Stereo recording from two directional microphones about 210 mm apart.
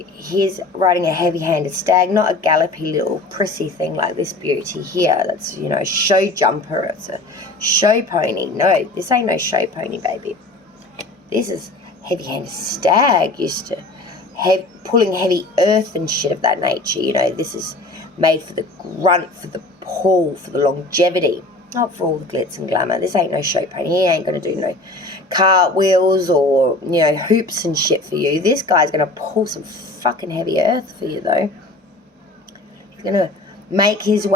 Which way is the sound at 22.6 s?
15° right (ahead or behind).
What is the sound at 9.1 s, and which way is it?
Speech, 15° right (ahead or behind).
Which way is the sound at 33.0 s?
20° right (ahead or behind).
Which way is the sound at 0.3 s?
15° right (ahead or behind).